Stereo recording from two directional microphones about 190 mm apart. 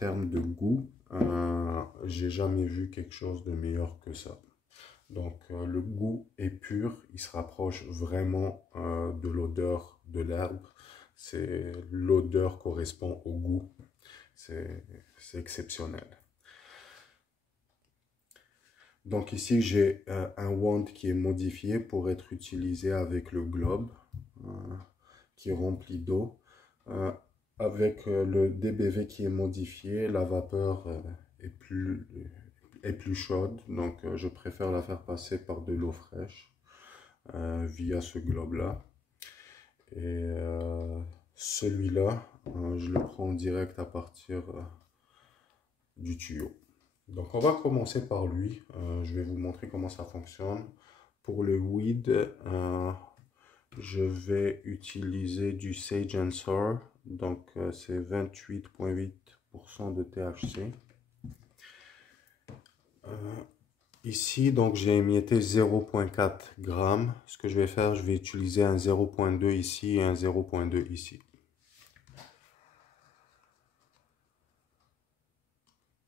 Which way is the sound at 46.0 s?
10° left (ahead or behind).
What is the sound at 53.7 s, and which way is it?
Speech, 5° left (ahead or behind).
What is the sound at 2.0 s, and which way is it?
Speech, 30° left (ahead or behind).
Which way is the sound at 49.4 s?
10° left (ahead or behind).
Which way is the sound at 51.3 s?
25° left (ahead or behind).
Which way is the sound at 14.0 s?
20° left (ahead or behind).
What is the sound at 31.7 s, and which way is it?
Speech, 5° left (ahead or behind).